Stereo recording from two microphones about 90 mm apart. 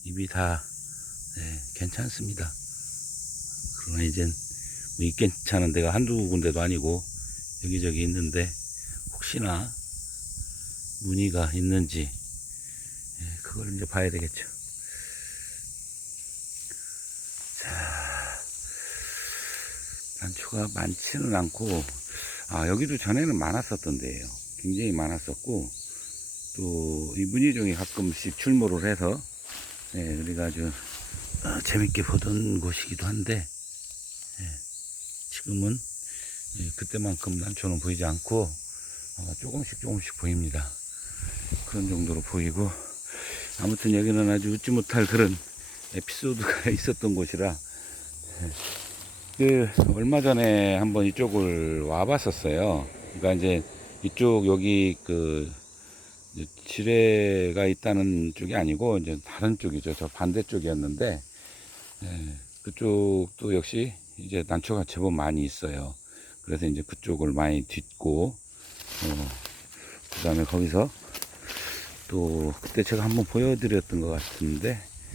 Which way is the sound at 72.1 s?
20° right (ahead or behind).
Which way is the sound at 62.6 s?
15° left (ahead or behind).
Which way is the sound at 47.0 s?
25° right (ahead or behind).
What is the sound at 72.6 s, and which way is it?
Speech, 35° right (ahead or behind).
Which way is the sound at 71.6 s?
30° right (ahead or behind).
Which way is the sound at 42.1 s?
5° right (ahead or behind).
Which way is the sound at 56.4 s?
Centre (ahead or behind).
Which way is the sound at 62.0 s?
5° left (ahead or behind).